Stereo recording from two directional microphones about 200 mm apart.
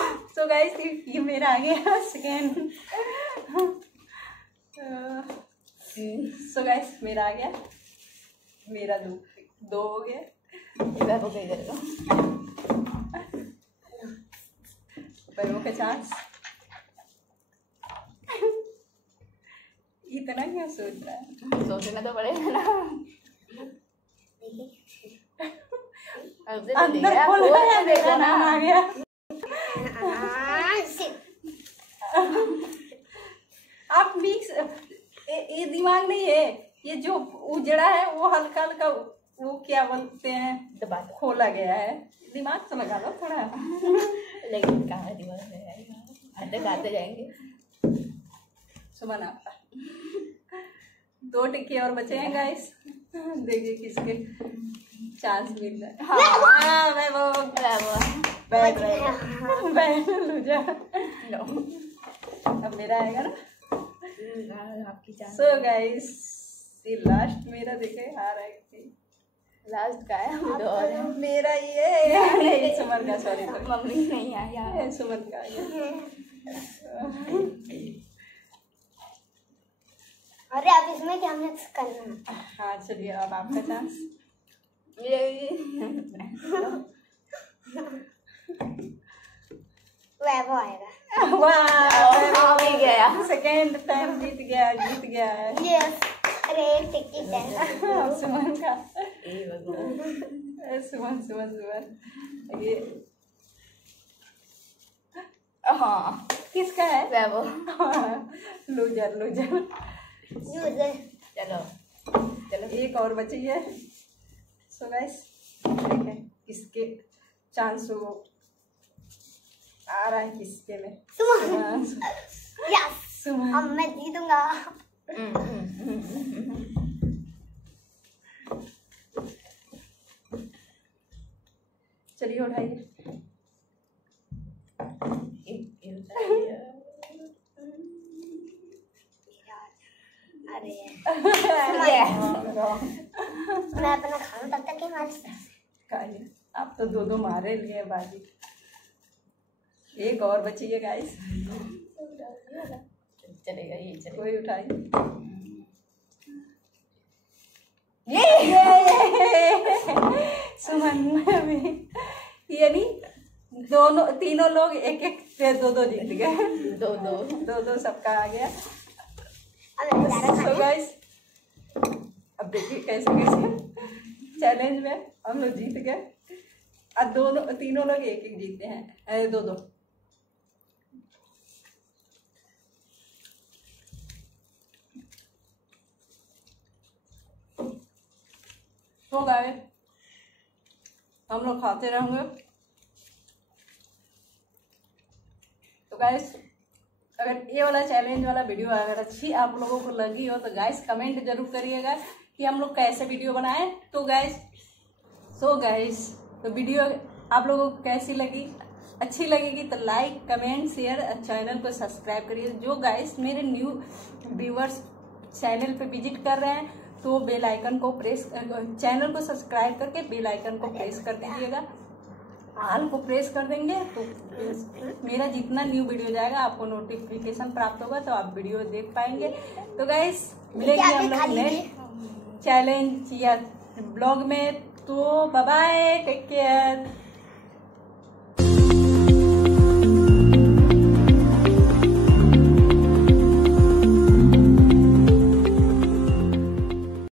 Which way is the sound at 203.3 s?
20° right (ahead or behind).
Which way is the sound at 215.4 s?
15° right (ahead or behind).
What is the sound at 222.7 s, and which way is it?
A woman's voice, 15° right (ahead or behind).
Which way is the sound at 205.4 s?
20° right (ahead or behind).